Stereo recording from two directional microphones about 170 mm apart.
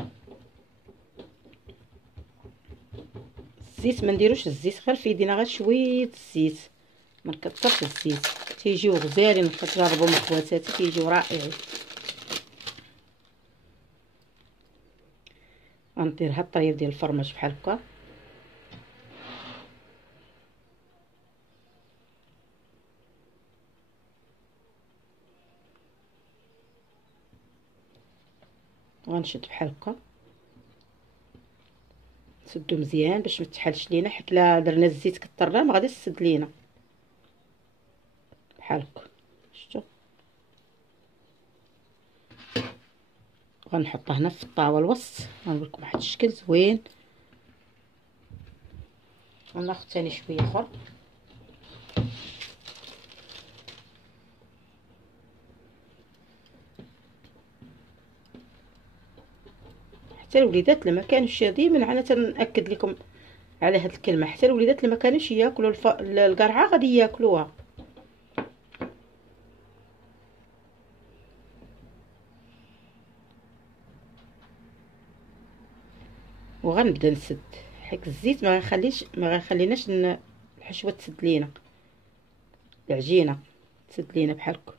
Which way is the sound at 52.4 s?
40° right (ahead or behind).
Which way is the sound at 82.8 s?
45° right (ahead or behind).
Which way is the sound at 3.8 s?
40° right (ahead or behind).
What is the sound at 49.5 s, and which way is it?
Speech, 50° right (ahead or behind).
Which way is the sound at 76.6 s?
50° right (ahead or behind).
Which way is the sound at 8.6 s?
35° right (ahead or behind).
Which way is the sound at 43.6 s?
35° right (ahead or behind).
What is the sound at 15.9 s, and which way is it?
Speech, 45° right (ahead or behind).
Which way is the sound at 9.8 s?
20° right (ahead or behind).